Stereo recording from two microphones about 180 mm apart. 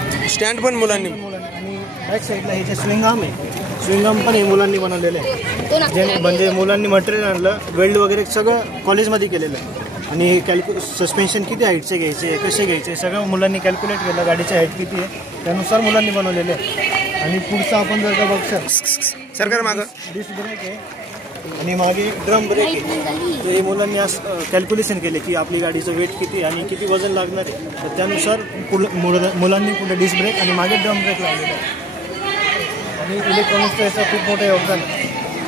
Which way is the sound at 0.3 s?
5° left (ahead or behind).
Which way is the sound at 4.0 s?
25° right (ahead or behind).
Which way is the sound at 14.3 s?
10° right (ahead or behind).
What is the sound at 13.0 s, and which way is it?
Speech, centre (ahead or behind).